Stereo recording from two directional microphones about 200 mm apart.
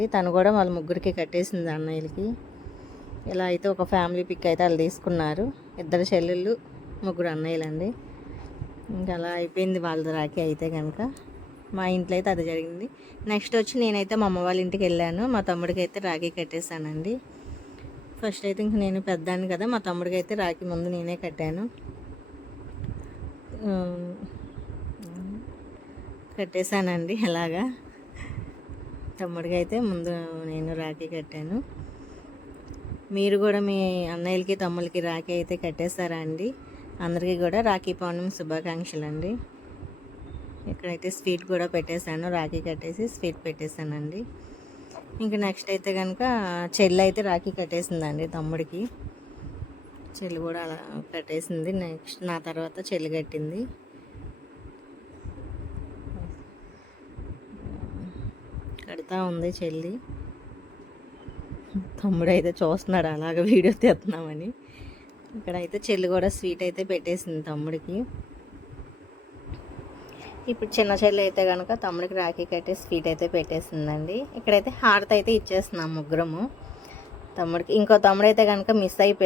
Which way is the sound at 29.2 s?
10° left (ahead or behind).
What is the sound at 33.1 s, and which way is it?
A woman's voice, 5° left (ahead or behind).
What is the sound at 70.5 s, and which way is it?
A woman's voice, 15° left (ahead or behind).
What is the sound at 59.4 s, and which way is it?
Speech, 5° left (ahead or behind).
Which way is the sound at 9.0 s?
5° left (ahead or behind).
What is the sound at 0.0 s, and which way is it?
Speech, 5° left (ahead or behind).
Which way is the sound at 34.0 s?
5° left (ahead or behind).